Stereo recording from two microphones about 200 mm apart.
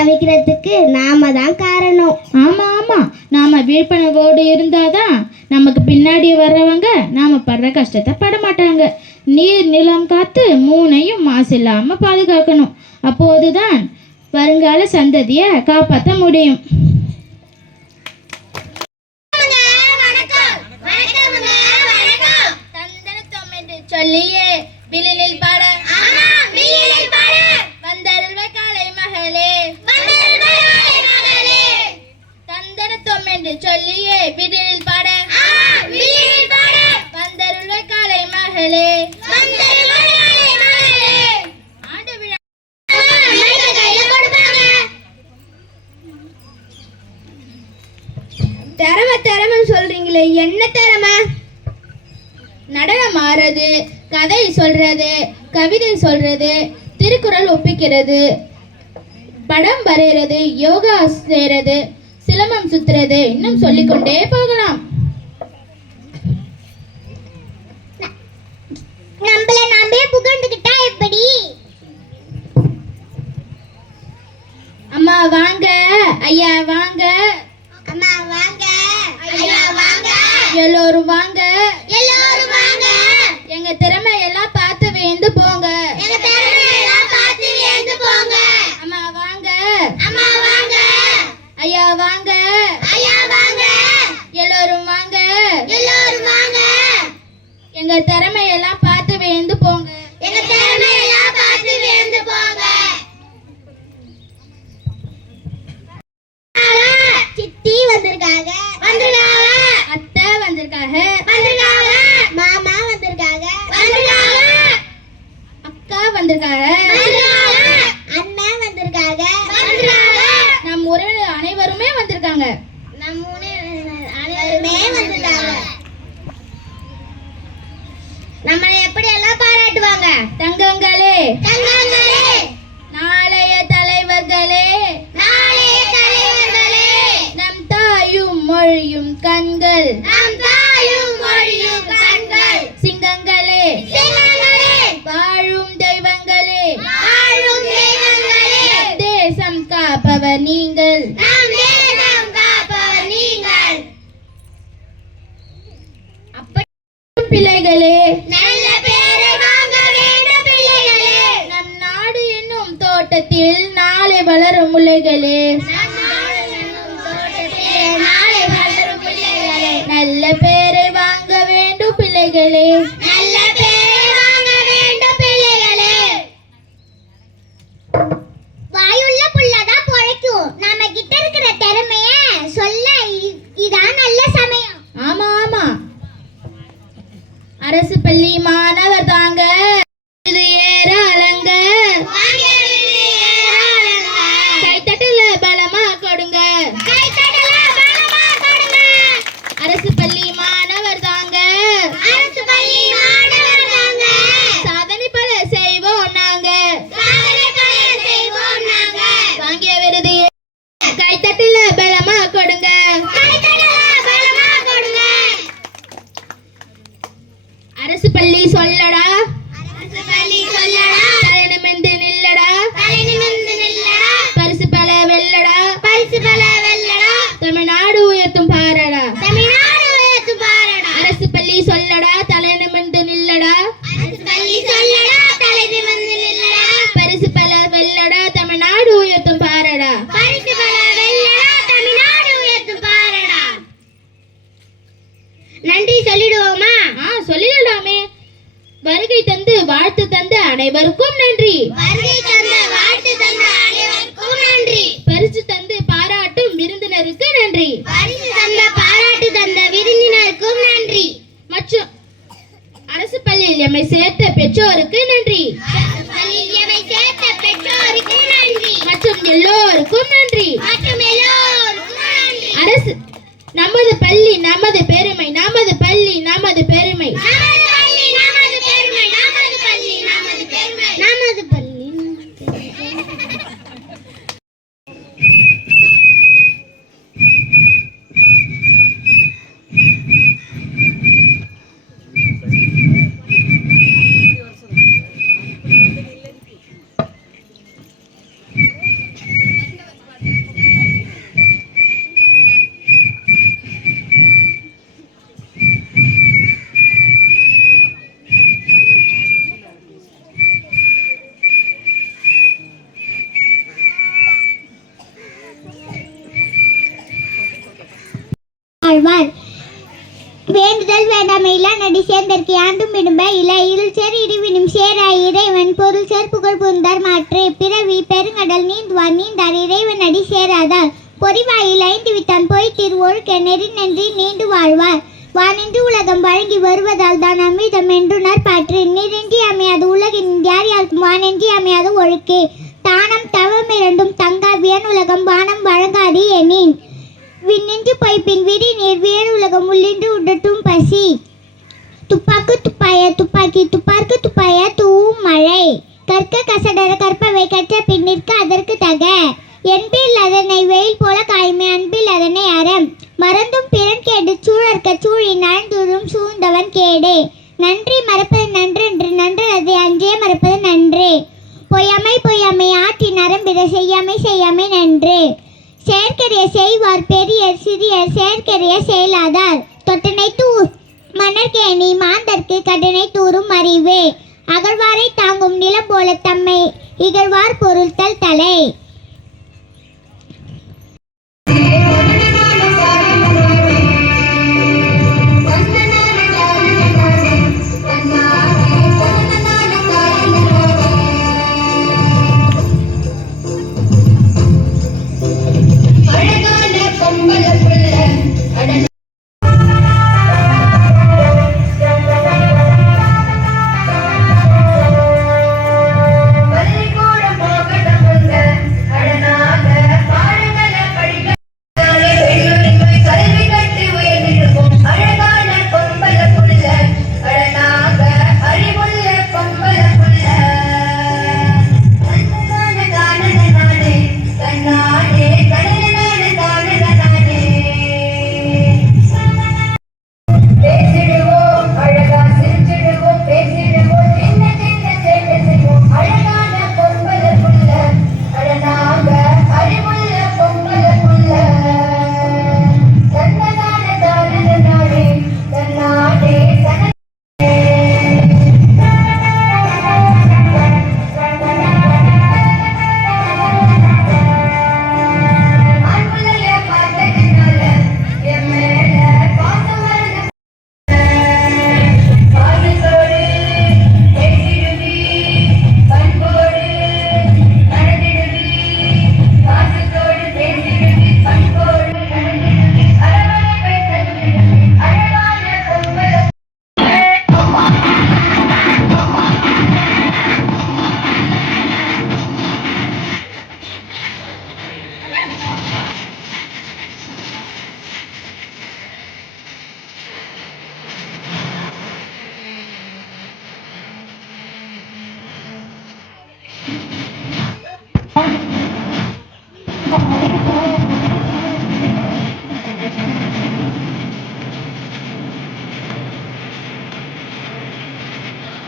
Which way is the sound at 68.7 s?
60° right (ahead or behind).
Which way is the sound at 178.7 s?
60° right (ahead or behind).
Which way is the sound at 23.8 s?
60° right (ahead or behind).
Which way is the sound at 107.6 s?
60° right (ahead or behind).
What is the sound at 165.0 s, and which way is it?
Child singing, 60° right (ahead or behind).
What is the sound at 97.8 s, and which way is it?
Child singing, 60° right (ahead or behind).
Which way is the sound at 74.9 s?
60° right (ahead or behind).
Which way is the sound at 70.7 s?
60° right (ahead or behind).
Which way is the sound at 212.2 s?
60° right (ahead or behind).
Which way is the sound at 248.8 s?
65° right (ahead or behind).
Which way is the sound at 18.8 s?
55° right (ahead or behind).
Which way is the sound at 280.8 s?
60° right (ahead or behind).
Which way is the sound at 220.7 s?
60° right (ahead or behind).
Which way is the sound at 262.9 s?
60° right (ahead or behind).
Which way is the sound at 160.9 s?
65° right (ahead or behind).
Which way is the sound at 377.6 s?
25° left (ahead or behind).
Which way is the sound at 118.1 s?
60° right (ahead or behind).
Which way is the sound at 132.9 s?
65° right (ahead or behind).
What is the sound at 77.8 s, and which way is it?
Children playing, 60° right (ahead or behind).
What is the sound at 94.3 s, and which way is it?
Child singing, 60° right (ahead or behind).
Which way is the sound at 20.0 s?
60° right (ahead or behind).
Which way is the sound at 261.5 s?
65° right (ahead or behind).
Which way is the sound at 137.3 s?
60° right (ahead or behind).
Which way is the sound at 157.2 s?
65° right (ahead or behind).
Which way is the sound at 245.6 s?
65° right (ahead or behind).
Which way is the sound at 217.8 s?
60° right (ahead or behind).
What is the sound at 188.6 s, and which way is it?
Child singing, 60° right (ahead or behind).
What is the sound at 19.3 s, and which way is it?
Cat, 60° right (ahead or behind).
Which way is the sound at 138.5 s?
65° right (ahead or behind).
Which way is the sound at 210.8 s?
60° right (ahead or behind).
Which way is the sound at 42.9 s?
60° right (ahead or behind).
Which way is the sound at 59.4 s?
60° right (ahead or behind).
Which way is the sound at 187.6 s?
60° right (ahead or behind).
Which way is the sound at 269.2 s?
60° right (ahead or behind).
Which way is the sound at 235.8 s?
60° right (ahead or behind).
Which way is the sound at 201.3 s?
60° right (ahead or behind).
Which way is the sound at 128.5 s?
65° right (ahead or behind).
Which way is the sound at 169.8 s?
60° right (ahead or behind).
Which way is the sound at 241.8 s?
65° right (ahead or behind).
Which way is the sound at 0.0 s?
45° left (ahead or behind).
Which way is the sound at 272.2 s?
65° right (ahead or behind).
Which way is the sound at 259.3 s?
60° right (ahead or behind).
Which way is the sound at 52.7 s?
60° right (ahead or behind).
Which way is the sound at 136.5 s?
60° right (ahead or behind).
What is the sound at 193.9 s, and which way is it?
Child singing, 60° right (ahead or behind).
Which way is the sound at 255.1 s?
60° right (ahead or behind).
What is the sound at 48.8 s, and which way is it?
A woman's voice, 60° right (ahead or behind).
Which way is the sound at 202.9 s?
60° right (ahead or behind).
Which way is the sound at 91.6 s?
60° right (ahead or behind).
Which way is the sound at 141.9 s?
60° right (ahead or behind).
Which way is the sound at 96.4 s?
60° right (ahead or behind).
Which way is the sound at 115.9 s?
60° right (ahead or behind).